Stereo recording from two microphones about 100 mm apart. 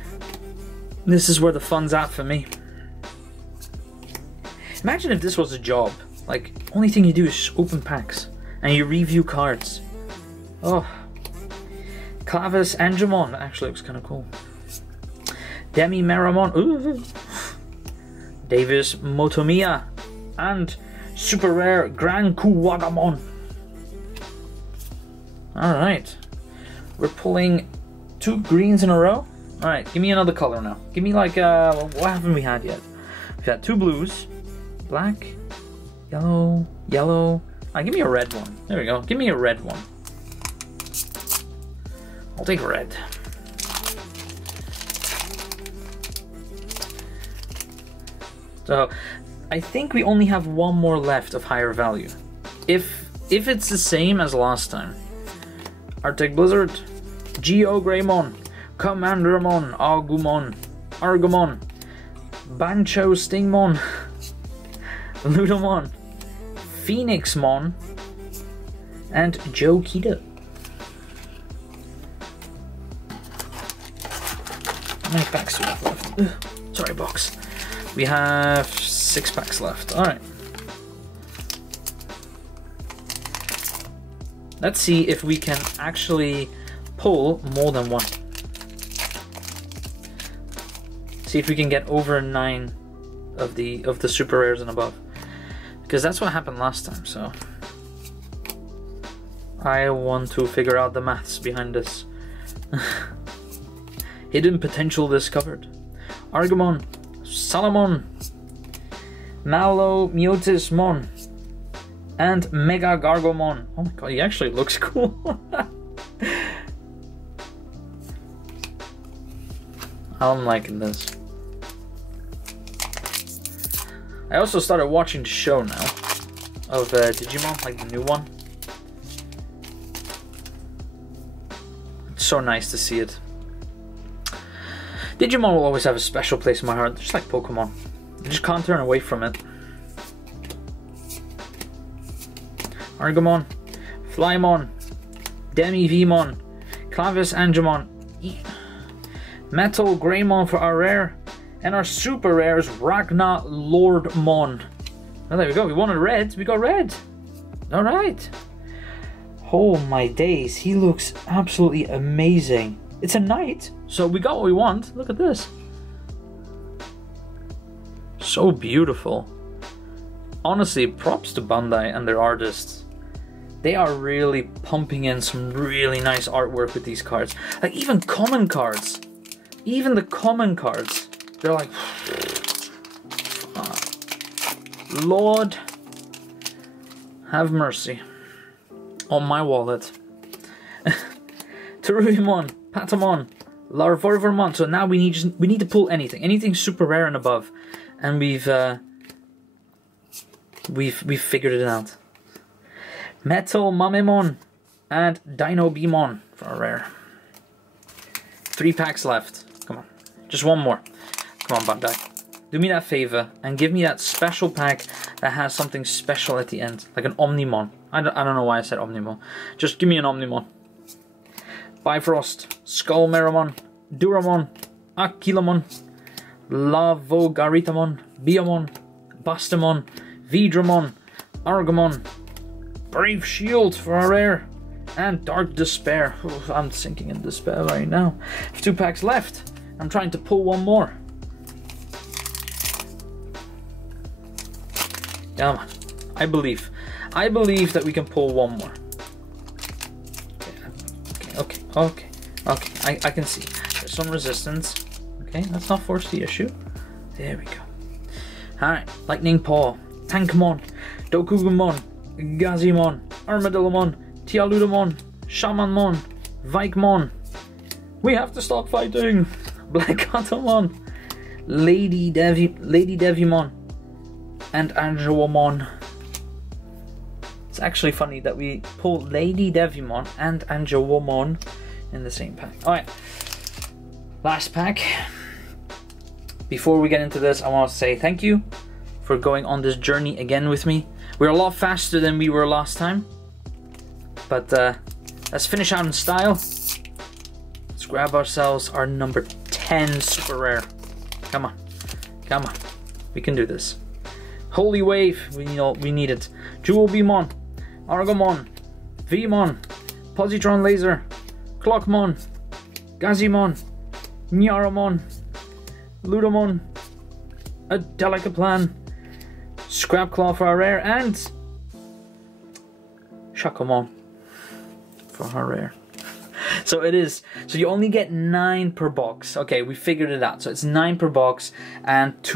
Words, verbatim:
This is where the fun's at for me. Imagine if this was a job. Like, only thing you do is open packs and you review cards. Oh. Clavis Angemon actually looks kind of cool. Demi Maramon. Ooh. Davis Motomiya. And super rare Gran Kuwagamon. Alright. We're pulling two greens in a row. Alright, give me another color now. Give me like, uh, what haven't we had yet? We've had two blues. Black. Yellow. Yellow. Ah, give me a red one. There we go. Give me a red one. I'll take red. So, I think we only have one more left of higher value. If if it's the same as last time. Arctic Blizzard, Geogreymon, Commandermon, Agumon, Argomon, Bancho Stingmon, Ludomon, Phoenixmon, and Jokita. How many packs do we have left? Ugh, sorry, box. We have six packs left. Alright. Let's see if we can actually pull more than one. See if we can get over nine of the of the super rares and above. Because that's what happened last time, so I want to figure out the maths behind this. Hidden potential discovered. Argomon, Salamon, Malo Miotismon, and Mega Gargomon. Oh my god, he actually looks cool. I'm liking this. I also started watching the show now of uh, Digimon, like the new one. It's so nice to see it. Digimon will always have a special place in my heart, just like Pokemon. You just can't turn away from it. Argomon, Flymon, Demi-Vmon, Clavis Angemon, Metal Greymon for our rare, and our super rare is Ragnar Lordmon. Oh, there we go, we wanted red, we got red. Alright. Oh my days, he looks absolutely amazing. It's a knight, so we got what we want. Look at this. So beautiful. Honestly, props to Bandai and their artists. They are really pumping in some really nice artwork with these cards. Like even common cards. Even the common cards. They're like... Lord Have mercy on my wallet. Teruriumon, Patamon, Larvorivormon. So now we need we need to pull anything, anything super rare and above, and we've uh, we've we've figured it out. Metal Mamemon and Dino Beamon for a rare. Three packs left. Come on, just one more. Come on, Bandai. Do me that favor and give me that special pack that has something special at the end, like an Omnimon. I don't, I don't know why I said Omnimon. Just give me an Omnimon. Bifrost, Skullmeramon, Duramon, Aquilamon, Lavogaritamon, Biomon, Bastamon, Vidramon, Argamon, Brave Shield for a rare, and Dark Despair. Oof, I'm sinking in despair right now. I have two packs left. I'm trying to pull one more. Come on. I believe. I believe that we can pull one more. Okay, okay, okay, okay. I, I can see. There's some resistance. Okay, let's not force the issue. There we go. Alright, Lightning Paw, Tankmon, Dokugumon, Gazimon, Armadillomon, Tialudamon, Shamanmon, Vikemon. We have to stop fighting. Black Atomon, Lady Devi, Lady Devimon, and Angelomon. It's actually funny that we pull Lady Devimon and Angelomon in the same pack. Alright, last pack. Before we get into this, I want to say thank you for going on this journey again with me. We're a lot faster than we were last time. But uh, let's finish out in style. Let's grab ourselves our number ten super rare. Come on, come on, we can do this. Holy Wave, we know we need it. Jewel Beamon, Argomon, Vmon, Positron Laser, Clockmon, Gazimon, Nyaramon, Ludamon, a Delicaplan, Scrapclaw for our rare, and Shakomon for our rare. So it is, so you only get nine per box. Okay, we figured it out. So it's nine per box and two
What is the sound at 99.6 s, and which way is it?
Speech, 5° right (ahead or behind).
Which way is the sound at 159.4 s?
25° right (ahead or behind).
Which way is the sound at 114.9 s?
25° right (ahead or behind).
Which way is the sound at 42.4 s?
Centre (ahead or behind).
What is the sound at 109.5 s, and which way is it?
Speech, 5° right (ahead or behind).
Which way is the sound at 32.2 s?
30° right (ahead or behind).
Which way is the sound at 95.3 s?
5° right (ahead or behind).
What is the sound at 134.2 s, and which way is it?
Speech, centre (ahead or behind).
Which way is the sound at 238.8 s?
5° right (ahead or behind).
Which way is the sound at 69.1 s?
5° right (ahead or behind).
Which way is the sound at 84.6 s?
5° right (ahead or behind).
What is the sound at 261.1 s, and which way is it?
Speech, 10° right (ahead or behind).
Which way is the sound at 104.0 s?
5° right (ahead or behind).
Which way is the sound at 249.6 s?
Centre (ahead or behind).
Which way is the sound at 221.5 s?
5° right (ahead or behind).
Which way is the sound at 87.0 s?
5° right (ahead or behind).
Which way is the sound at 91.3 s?
5° right (ahead or behind).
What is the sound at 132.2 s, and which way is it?
Speech, 5° right (ahead or behind).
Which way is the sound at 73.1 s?
Centre (ahead or behind).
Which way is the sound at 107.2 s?
5° right (ahead or behind).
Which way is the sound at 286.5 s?
Centre (ahead or behind).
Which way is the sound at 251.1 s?
Centre (ahead or behind).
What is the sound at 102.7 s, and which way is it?
Music, 5° right (ahead or behind).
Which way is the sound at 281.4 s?
10° right (ahead or behind).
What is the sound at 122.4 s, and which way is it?
Music, centre (ahead or behind).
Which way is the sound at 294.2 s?
5° right (ahead or behind).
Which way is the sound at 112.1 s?
5° right (ahead or behind).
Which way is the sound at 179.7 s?
5° right (ahead or behind).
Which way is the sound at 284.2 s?
Centre (ahead or behind).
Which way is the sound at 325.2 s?
5° right (ahead or behind).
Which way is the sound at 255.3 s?
Centre (ahead or behind).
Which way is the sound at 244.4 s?
Centre (ahead or behind).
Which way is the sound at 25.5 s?
5° right (ahead or behind).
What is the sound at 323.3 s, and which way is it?
Speech, 5° right (ahead or behind).